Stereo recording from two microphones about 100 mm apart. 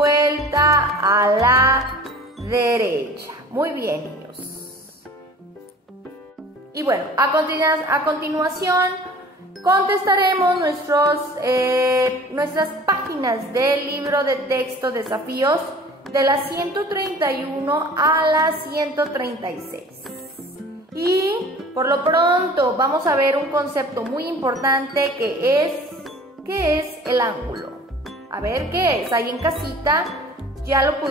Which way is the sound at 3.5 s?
25° right (ahead or behind).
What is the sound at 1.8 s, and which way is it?
Music, centre (ahead or behind).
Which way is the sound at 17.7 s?
30° right (ahead or behind).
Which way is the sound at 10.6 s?
35° right (ahead or behind).